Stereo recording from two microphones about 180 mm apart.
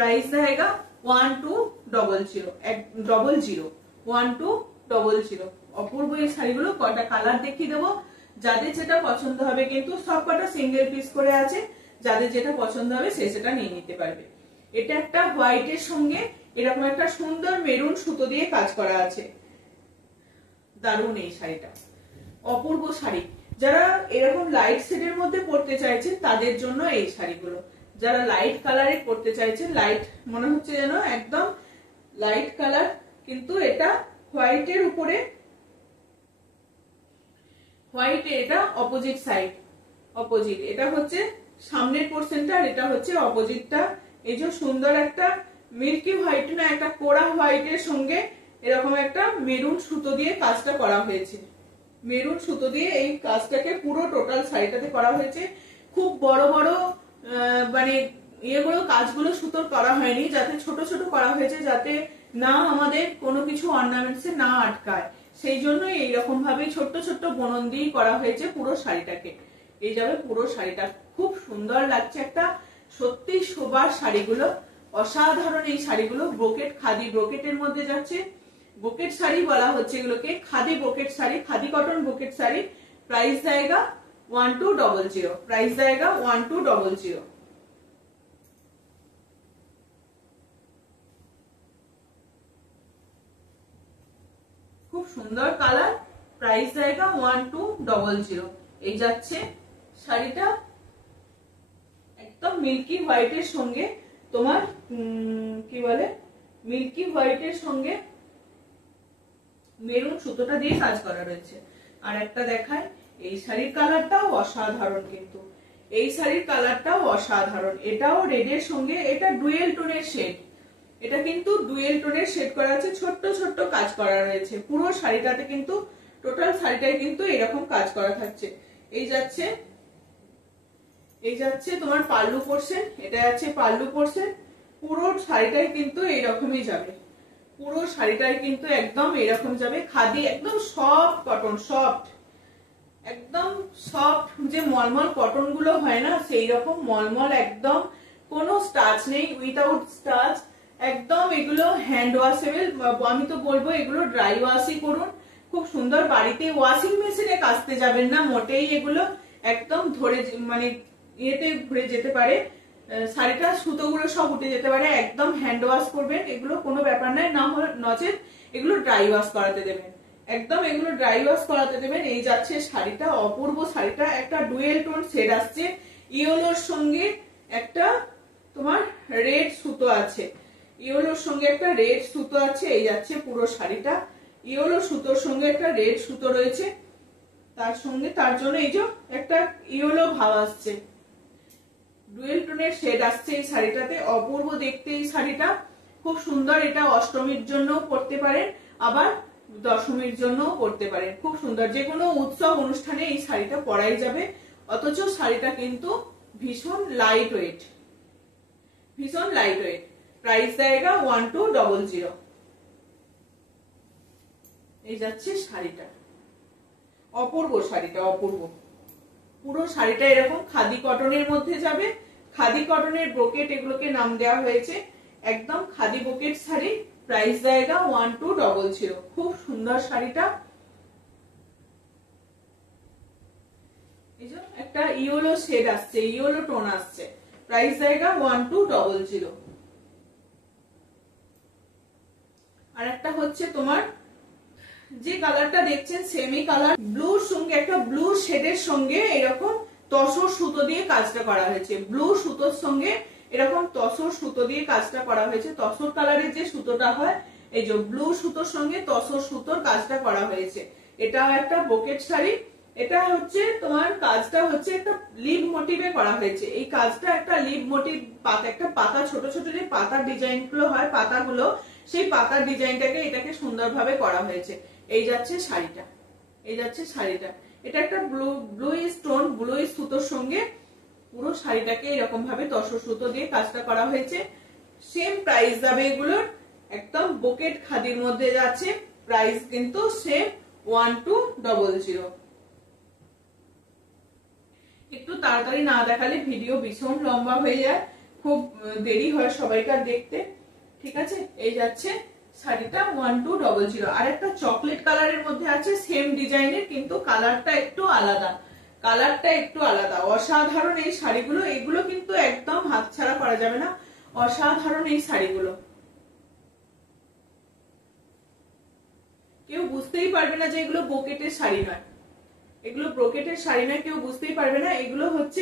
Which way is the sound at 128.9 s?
20° right (ahead or behind).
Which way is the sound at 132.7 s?
20° right (ahead or behind).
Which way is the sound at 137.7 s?
20° right (ahead or behind).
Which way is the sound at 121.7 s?
20° right (ahead or behind).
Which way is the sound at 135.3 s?
20° right (ahead or behind).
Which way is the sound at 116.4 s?
20° right (ahead or behind).